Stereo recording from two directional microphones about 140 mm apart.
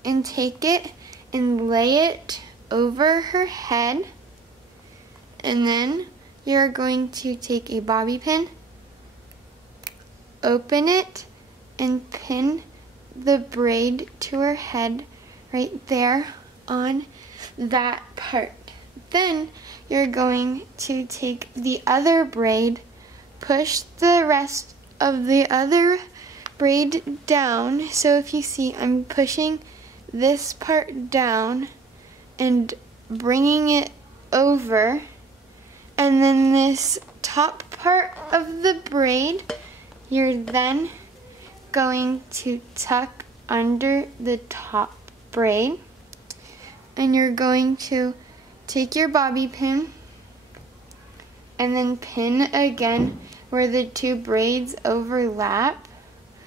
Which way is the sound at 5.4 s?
30° right (ahead or behind).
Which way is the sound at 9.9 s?
25° right (ahead or behind).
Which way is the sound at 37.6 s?
20° right (ahead or behind).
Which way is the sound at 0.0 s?
25° right (ahead or behind).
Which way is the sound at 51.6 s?
25° right (ahead or behind).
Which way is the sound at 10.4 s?
30° right (ahead or behind).